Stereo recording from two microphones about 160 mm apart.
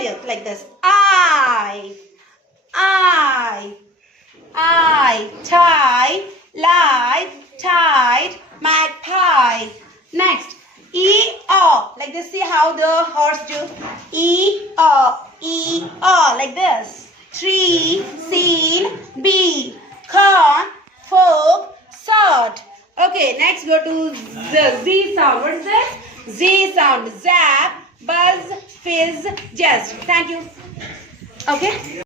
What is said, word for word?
like this. I, I, I, tie, light, tide, magpie. Next, E, O, like this. See how the horse do? E, O, E, O, like this. Tree, scene, bee, corn, fork, sword. Okay, next go to the Z sound. What is this? Z sound. Zap, buzz, fizz, jest. Thank you. Okay.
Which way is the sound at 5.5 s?
25° right (ahead or behind).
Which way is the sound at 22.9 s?
60° right (ahead or behind).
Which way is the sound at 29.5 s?
50° right (ahead or behind).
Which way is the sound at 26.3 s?
50° right (ahead or behind).